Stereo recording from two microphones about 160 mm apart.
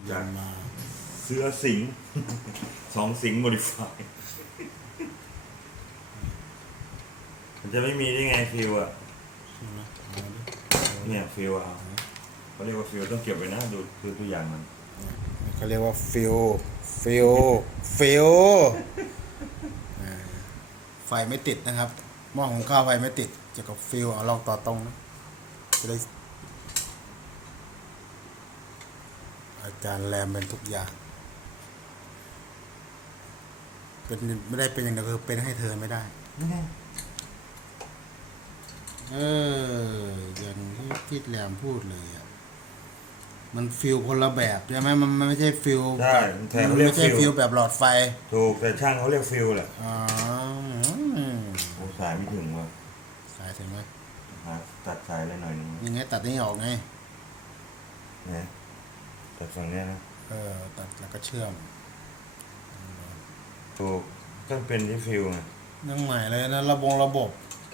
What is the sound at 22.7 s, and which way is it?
A man's voice, 30° right (ahead or behind).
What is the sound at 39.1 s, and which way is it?
Speech, 40° right (ahead or behind).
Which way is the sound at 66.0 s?
45° right (ahead or behind).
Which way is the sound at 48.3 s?
75° left (ahead or behind).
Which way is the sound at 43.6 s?
45° right (ahead or behind).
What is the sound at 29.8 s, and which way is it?
A man's voice, 20° right (ahead or behind).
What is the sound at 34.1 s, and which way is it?
A man's voice, 20° right (ahead or behind).